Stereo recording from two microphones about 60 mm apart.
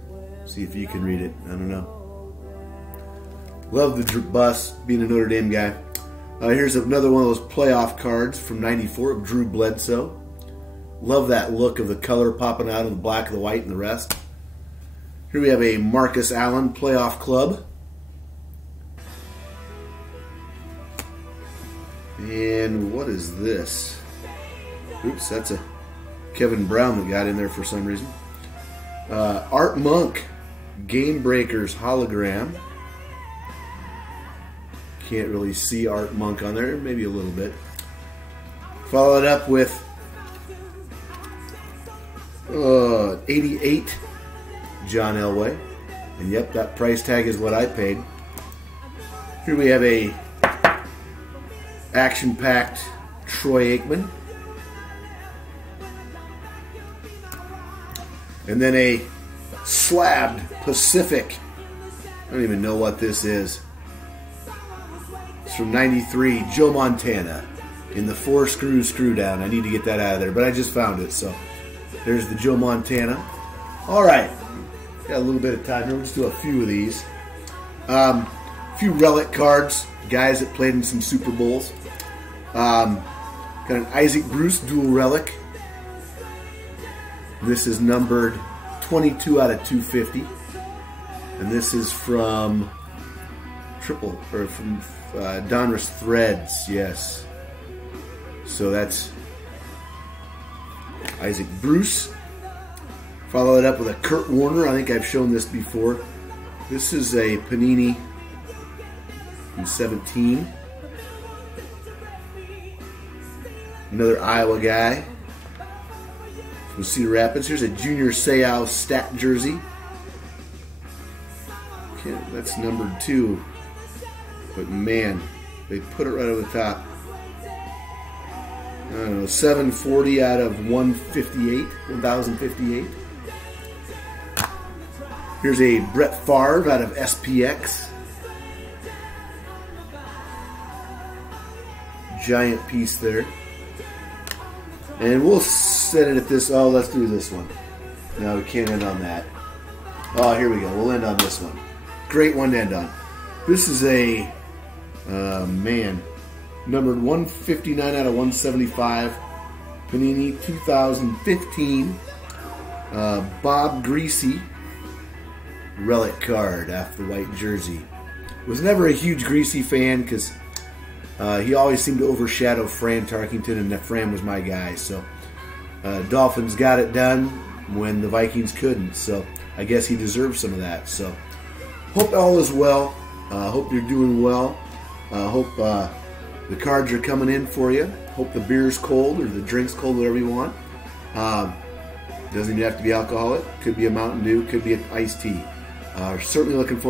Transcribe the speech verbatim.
See if you can read it. I don't know. Love the bus, being a Notre Dame guy. Uh, here's another one of those playoff cards from ninety-four of Drew Bledsoe. Love that look of the color popping out of the black, the white, and the rest. Here we have a Marcus Allen playoff club. And what is this? Oops, that's a Kevin Brown that got in there for some reason. Uh, Art Monk, Game Breakers hologram. Can't really see Art Monk on there, maybe a little bit. Follow it up with uh, eighty-eight, John Elway. And yep, that price tag is what I paid. Here we have a action-packed Troy Aikman. And then a slabbed Pacific. I don't even know what this is. It's from ninety-three, Joe Montana. In the four screw screw down. I need to get that out of there, but I just found it. So there's the Joe Montana. All right. Got a little bit of time here. We'll just do a few of these. Um, a few relic cards. Guys that played in some Super Bowls. Um, got an Isaac Bruce dual relic. This is numbered twenty-two out of two fifty. And this is from Triple, or from uh, Donruss Threads, yes. So that's Isaac Bruce. Follow it up with a Kurt Warner. I think I've shown this before. This is a Panini from seventeen. Another Iowa guy from Cedar Rapids. Here's a Junior Seau stat jersey. Okay, that's numbered two. But man, they put it right over the top. I don't know, seven forty out of one fifty-eight, one thousand fifty-eight. Here's a Brett Favre out of S P X. Giant piece there. And we'll set it at this. Oh, let's do this one. No, we can't end on that. Oh, here we go. We'll end on this one. Great one to end on. This is a, uh, man, numbered one fifty-nine out of one seventy-five. Panini two thousand fifteen. Uh, Bob Greasy relic card after the white jersey. Was never a huge Greasy fan because uh, he always seemed to overshadow Fran Tarkington, and Fran was my guy. So uh, Dolphins got it done when the Vikings couldn't. So I guess he deserves some of that. So hope all is well. Uh, hope you're doing well. Uh, hope uh, the cards are coming in for you. Hope the beer's cold or the drink's cold, whatever you want. Um, doesn't even have to be alcoholic. Could be a Mountain Dew. Could be an iced tea. Uh, certainly looking forward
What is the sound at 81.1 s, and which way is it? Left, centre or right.
Speech, centre.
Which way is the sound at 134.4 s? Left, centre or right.
Left.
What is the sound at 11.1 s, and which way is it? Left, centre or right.
Speech, left.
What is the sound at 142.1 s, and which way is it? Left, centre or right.
Music, left.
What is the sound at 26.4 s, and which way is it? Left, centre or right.
Speech, left.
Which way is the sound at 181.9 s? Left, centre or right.
Left.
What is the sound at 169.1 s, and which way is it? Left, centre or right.
Speech, centre.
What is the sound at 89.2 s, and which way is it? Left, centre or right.
Speech, left.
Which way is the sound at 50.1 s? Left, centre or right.
Centre.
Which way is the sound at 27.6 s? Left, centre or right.
Centre.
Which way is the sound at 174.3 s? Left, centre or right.
Centre.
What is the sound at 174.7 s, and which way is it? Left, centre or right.
Speech, centre.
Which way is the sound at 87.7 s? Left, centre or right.
Left.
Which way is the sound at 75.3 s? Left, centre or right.
Left.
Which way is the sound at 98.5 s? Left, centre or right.
Left.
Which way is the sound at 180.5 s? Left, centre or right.
Centre.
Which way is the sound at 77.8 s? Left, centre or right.
Centre.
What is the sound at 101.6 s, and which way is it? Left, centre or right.
Speech, centre.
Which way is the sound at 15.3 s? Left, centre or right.
Centre.